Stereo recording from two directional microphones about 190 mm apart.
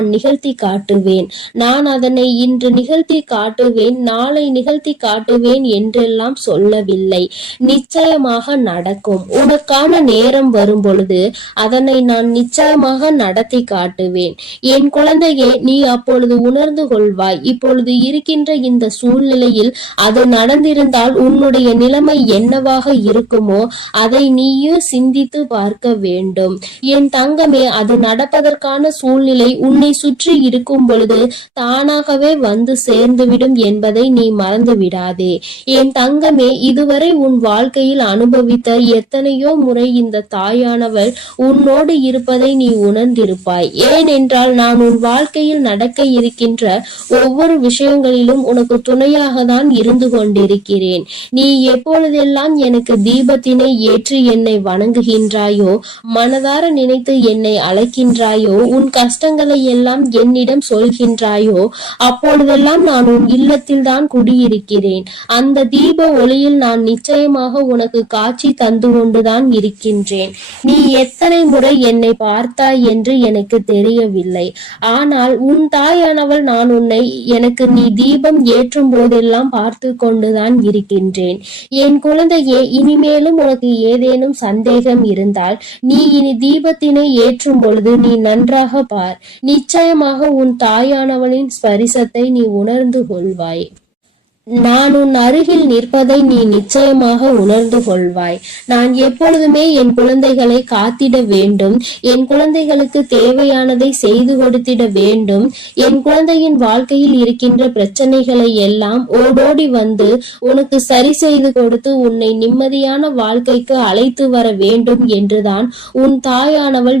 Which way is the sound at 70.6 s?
35° right (ahead or behind).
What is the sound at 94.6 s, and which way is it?
A woman's voice, 30° right (ahead or behind).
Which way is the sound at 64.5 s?
Centre (ahead or behind).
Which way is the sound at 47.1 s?
25° right (ahead or behind).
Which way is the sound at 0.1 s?
30° right (ahead or behind).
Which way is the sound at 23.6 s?
30° right (ahead or behind).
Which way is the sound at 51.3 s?
30° right (ahead or behind).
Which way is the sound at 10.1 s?
30° right (ahead or behind).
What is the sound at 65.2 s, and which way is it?
Speech, 30° right (ahead or behind).